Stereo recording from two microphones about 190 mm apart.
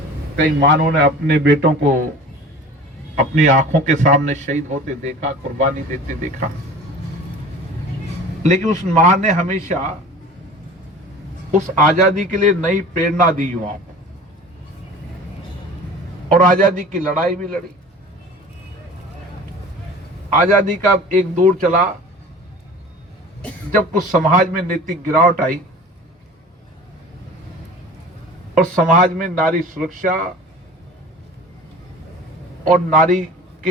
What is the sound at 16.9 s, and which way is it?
Speech, 45° right (ahead or behind).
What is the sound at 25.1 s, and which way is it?
Speech, 45° right (ahead or behind).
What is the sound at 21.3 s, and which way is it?
Speech, 40° right (ahead or behind).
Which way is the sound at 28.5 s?
45° right (ahead or behind).